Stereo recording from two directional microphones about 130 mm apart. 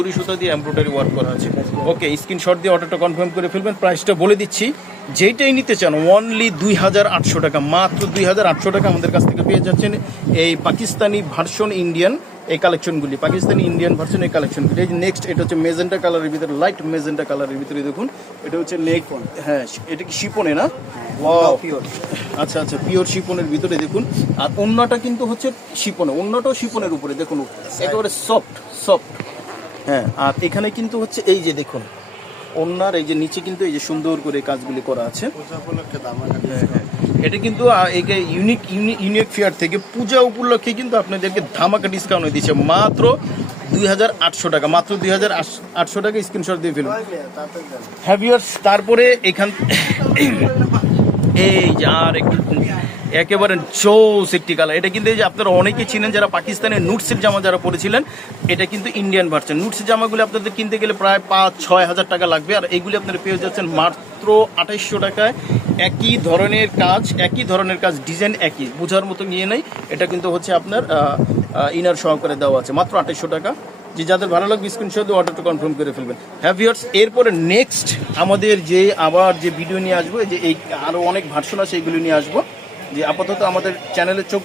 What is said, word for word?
জরি সুতা দিয়ে এমব্রয়ডারি ওয়ার্ক করা আছে। ওকে, স্ক্রিনশট দিয়ে অর্ডারটা কনফার্ম করে ফেলবেন। প্রাইসটা বলে দিচ্ছি, যেইটাই নিতে চান অনলি দুই হাজার আটশো টাকা, মাত্র দুই হাজার আটশো টাকা আমাদের কাছ থেকে পেয়ে যাচ্ছেন এই পাকিস্তানি ভার্সন ইন্ডিয়ান এই কালেকশনগুলি, পাকিস্তানি ইন্ডিয়ান ভার্সন এই কালেকশনগুলি। এই যে নেক্সট, এটা হচ্ছে মেজেন্টা কালারের ভিতরে, লাইট মেজেন্টা কালারের ভিতরে দেখুন, এটা হচ্ছে নেক, হ্যাঁ এটা কি শিপনে না? ওয়াও, পিওর, আচ্ছা আচ্ছা পিওর শিপনের ভিতরে দেখুন। আর ওন্নাটা কিন্তু হচ্ছে শিপনে, ওন্নাটাও শিপনের উপরে দেখুন, একেবারে সফট সফট। হ্যাঁ, আর এখানে কিন্তু হচ্ছে এই যে দেখুন ওন্নার এই যে নিচে কিন্তু এই যে সুন্দর করে কাজগুলি করা আছে। এটা কিন্তু ইউনিক ইউনিক ফেয়ার থেকে পূজা উপলক্ষে কিন্তু আপনাদেরকে ধামাকা ডিসকাউন্ট দিচ্ছে মাত্র দুই হাজার আটশো টাকা, মাত্র দুই হাজার আটশো টাকা। স্ক্রিনশট দিয়ে ফেলুন। হ্যাভিয়ার্স, তারপরে এখান এই যে আর একেবারে জোস একটি কালার, এটা কিন্তু এই যে আপনারা অনেকেই চিনেন যারা পাকিস্তানের নুটসের জামা যারা পরেছিলেন, এটা কিন্তু ইন্ডিয়ান ভার্সন। নুটসের জামাগুলি আপনাদের কিনতে গেলে প্রায় পাঁচ ছয় হাজার টাকা লাগবে, আর এইগুলি আপনারা পেয়ে যাচ্ছেন মাত্র আঠাইশশো টাকায়। একই ধরনের কাজ, একই ধরনের কাজ, ডিজাইন একই, বোঝার মতো নিয়ে নেই। এটা কিন্তু হচ্ছে আপনার ইনার সহকারে দেওয়া আছে, মাত্র আঠাইশশো টাকা। যে যাদের ভালো লাগবে স্ক্রিনশট দিয়ে অর্ডারটা কনফার্ম করে ফেলবেন। হ্যাঁ ভিউয়ার্স, এরপরে নেক্সট আমাদের যে আবার যে ভিডিও নিয়ে আসবো, যে এই আরও অনেক ভার্সন আছে এইগুলি নিয়ে আসবো। যে আপাতত আমাদের চ্যানেলের চোখ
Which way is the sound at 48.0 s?
15° left (ahead or behind).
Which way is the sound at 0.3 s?
5° left (ahead or behind).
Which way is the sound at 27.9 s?
10° left (ahead or behind).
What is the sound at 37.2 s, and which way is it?
Speech, 10° left (ahead or behind).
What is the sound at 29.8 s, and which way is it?
Speech, 25° left (ahead or behind).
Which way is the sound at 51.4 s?
10° left (ahead or behind).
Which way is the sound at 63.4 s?
Centre (ahead or behind).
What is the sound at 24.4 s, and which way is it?
Speech, 20° left (ahead or behind).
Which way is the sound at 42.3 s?
Centre (ahead or behind).